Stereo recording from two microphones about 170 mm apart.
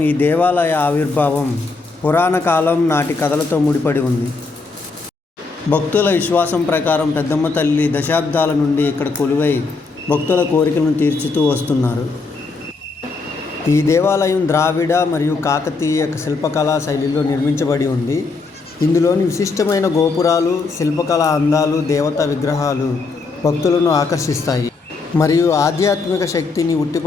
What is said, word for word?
ఈ దేవాలయ ఆవిర్భావం పురాణ కాలం నాటి కథలతో ముడిపడి ఉంది. భక్తుల విశ్వాసం ప్రకారం పెద్దమ్మ తల్లి దశాబ్దాల నుండి ఇక్కడ కొలువై భక్తుల కోరికలను తీర్చుతూ వస్తున్నారు. ఈ దేవాలయం ద్రావిడ మరియు కాకతీయ శిల్పకళా శైలిలో నిర్మించబడి ఉంది. ఇందులోని విశిష్టమైన గోపురాలు, శిల్పకళా అందాలు, దేవతా విగ్రహాలు భక్తులను ఆకర్షిస్తాయి మరియు ఆధ్యాత్మిక శక్తిని ఉట్టి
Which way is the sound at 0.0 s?
10° left (ahead or behind).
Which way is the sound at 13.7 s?
15° left (ahead or behind).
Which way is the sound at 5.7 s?
10° left (ahead or behind).